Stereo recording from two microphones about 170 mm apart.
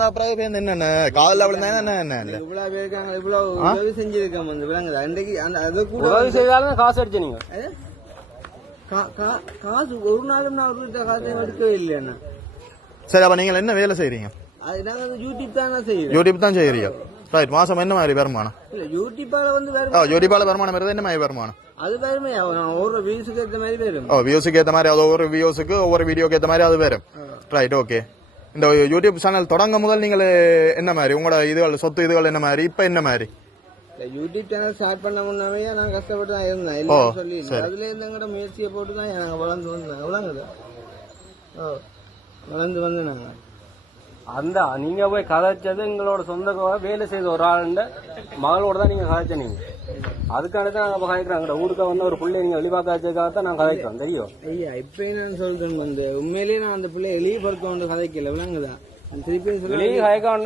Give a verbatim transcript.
அப்புறம் என்னென்ன காதல விழுந்தாங்க என்ன இவ்வளவு இருக்காங்க இவ்வளவு உதவி செஞ்சிருக்காம வந்து விளங்குது அன்றைக்கு அது கூட உதவி செய்தாலும் காசு அடிச்சு நீங்க காசு ஒரு நாளும் நான் ஒரு காசு எடுக்கவே இல்லையா. சரி அப்ப நீங்க என்ன வேலை செய்யறீங்க? யூடியூப் தான் செய்யறீங்க. யூடியூப் தான் செய்யறீங்க. ரைட். மாசம் என்ன மாதிரி வருமானம்? இல்ல யூடியூப்பால வந்து வருமானம் யூடியூப்பால வருமானம் வருது என்ன மாதிரி வருமானம்? அது வேறுமே ஒரு வியூஸுக்கு ஏற்ற மாதிரி வரும். ஓ வியூஸுக்கு ஏற்ற மாதிரி அது ஒவ்வொரு வியூஸுக்கு ஒவ்வொரு வீடியோக்கு ஏற்ற மாதிரி அது வரும். Right okay. இந்த யூடியூப் சேனல் தொடங்க முதல் நீங்கள் என்ன மாதிரி உங்களோட இதுகள் சொத்து இதுகள் என்ன மாதிரி இப்ப என்ன மாதிரி? யூடியூப் சேனல் ஸ்டார்ட் பண்ண முன்னாவே நான் கஷ்டப்பட்டு தான் இருந்தேன் இல்லைன்னு சொல்லி அதுல இருந்து எங்கட முயற்சியை போட்டு தான் நாங்க வளர்ந்து வந்தோம். அவ்வளவுங்க. ஓ வளர்ந்து வந்து நாங்க அந்த நீங்க போய் கதைச்சது எங்களோட சொந்த வேலை செய்த ஒரு ஆளுண்ட மகளோட தான் நீங்க கதைச்ச நீங்க அதுக்கான தான் நாங்க கதைக்கிறோம். ஊருக்கா வந்து ஒரு பிள்ளை நீங்க வெளிப்பாக்காச்சதுக்காக தான் நான் கதைக்கிறோம் தெரியும். ஐயா இப்ப நான் சொல்றேன் வந்து உண்மையிலேயே நான் அந்த பிள்ளை எளிய பறக்க வந்து கதைக்கல விளங்குதான் திருப்பி சொல்லி கதைக்க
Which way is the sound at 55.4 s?
30° left (ahead or behind).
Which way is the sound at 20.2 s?
60° left (ahead or behind).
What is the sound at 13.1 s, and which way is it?
A man's voice, 55° left (ahead or behind).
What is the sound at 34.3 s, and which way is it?
Speech, 30° right (ahead or behind).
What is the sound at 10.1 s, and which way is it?
A man's voice, 50° left (ahead or behind).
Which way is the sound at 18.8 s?
30° left (ahead or behind).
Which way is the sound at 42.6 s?
50° left (ahead or behind).